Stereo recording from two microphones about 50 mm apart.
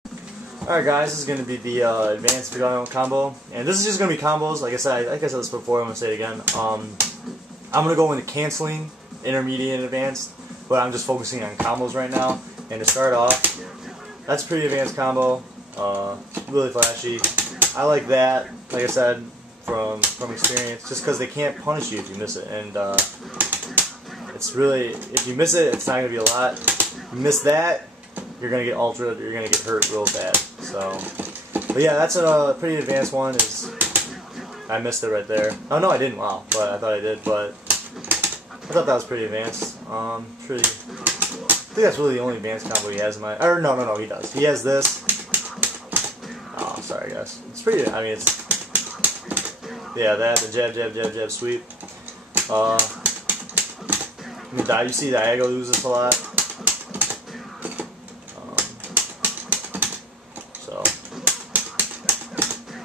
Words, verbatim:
Alright guys, this is going to be the uh, advanced Pagano combo, and this is just going to be combos. Like I said, like I said this before, I'm going to say it again. Um, I'm going to go into canceling, intermediate, and advanced, but I'm just focusing on combos right now. And to start off, that's a pretty advanced combo, uh, really flashy. I like that, like I said, from from experience, just because they can't punish you if you miss it, and uh, it's really, if you miss it, it's not going to be a lot. If you miss that, you're going to get ultra, you're going to get hurt real bad. So, but yeah, that's a pretty advanced one. Is I missed it right there. Oh no, I didn't. Wow, but I thought I did. But I thought that was pretty advanced. Um, pretty. I think that's really the only advanced combo he has in my. Or no, no, no, he does. He has this. Oh, sorry guys. It's pretty. I mean, it's. Yeah, that the jab, jab, jab, jab, sweep. Uh, you see Diago lose this a lot.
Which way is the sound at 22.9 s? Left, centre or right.
Right.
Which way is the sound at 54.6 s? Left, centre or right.
Right.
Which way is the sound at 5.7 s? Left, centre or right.
Right.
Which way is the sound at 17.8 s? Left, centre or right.
Right.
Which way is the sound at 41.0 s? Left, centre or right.
Right.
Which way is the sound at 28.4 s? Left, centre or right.
Right.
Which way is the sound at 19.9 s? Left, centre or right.
Right.